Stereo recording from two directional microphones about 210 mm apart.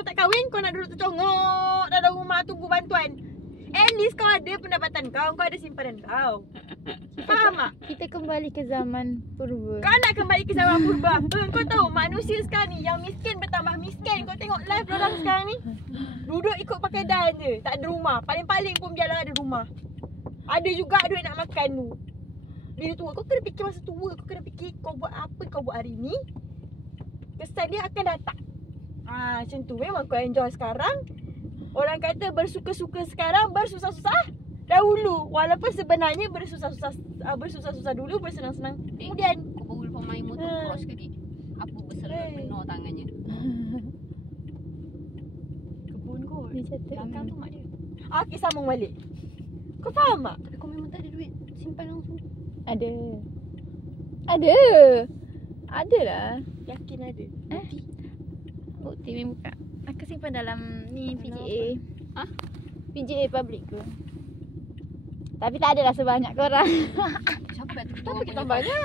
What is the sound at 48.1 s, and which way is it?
Speech, 10° left (ahead or behind).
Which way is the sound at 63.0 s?
5° left (ahead or behind).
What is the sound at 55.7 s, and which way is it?
Speech, 30° left (ahead or behind).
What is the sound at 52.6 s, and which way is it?
Speech, 20° left (ahead or behind).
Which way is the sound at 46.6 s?
20° left (ahead or behind).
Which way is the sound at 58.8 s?
5° right (ahead or behind).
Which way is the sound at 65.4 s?
10° left (ahead or behind).